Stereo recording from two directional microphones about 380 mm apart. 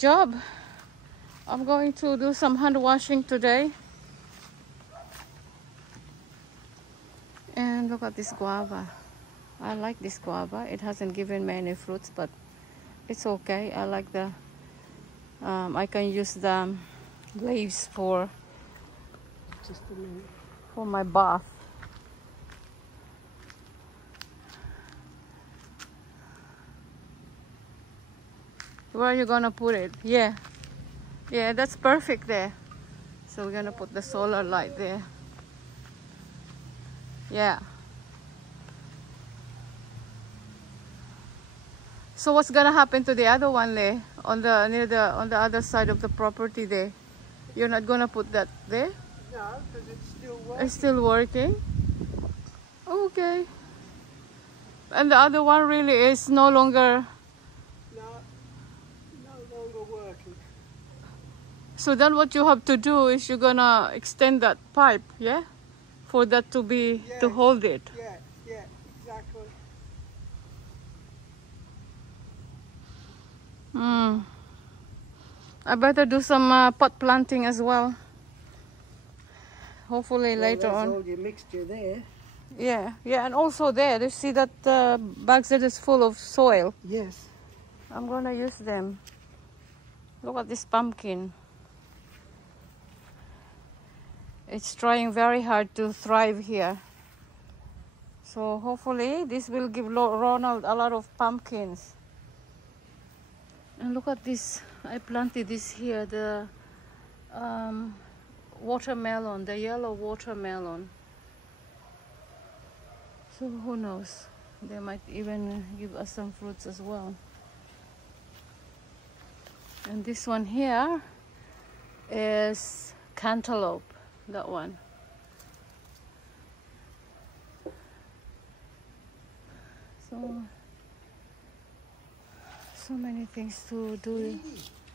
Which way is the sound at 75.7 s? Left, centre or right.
Centre.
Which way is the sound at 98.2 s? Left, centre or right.
Centre.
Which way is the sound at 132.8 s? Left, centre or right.
Centre.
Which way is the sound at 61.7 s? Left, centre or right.
Centre.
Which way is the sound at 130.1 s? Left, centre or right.
Centre.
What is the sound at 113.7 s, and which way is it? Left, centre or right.
Speech, centre.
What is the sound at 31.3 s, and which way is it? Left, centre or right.
A woman's voice, centre.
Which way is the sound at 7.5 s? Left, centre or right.
Centre.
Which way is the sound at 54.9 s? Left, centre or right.
Centre.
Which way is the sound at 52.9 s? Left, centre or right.
Centre.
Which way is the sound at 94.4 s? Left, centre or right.
Centre.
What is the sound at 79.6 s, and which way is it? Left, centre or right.
Speech, centre.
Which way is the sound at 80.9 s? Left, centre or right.
Right.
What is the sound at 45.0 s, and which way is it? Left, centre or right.
Speech, centre.